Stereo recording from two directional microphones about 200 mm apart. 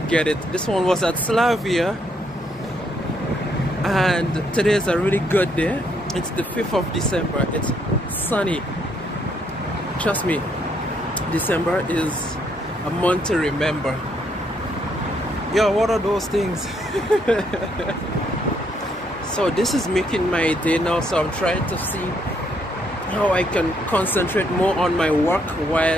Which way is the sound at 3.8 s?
Centre (ahead or behind).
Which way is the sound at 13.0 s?
5° left (ahead or behind).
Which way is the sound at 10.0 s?
5° left (ahead or behind).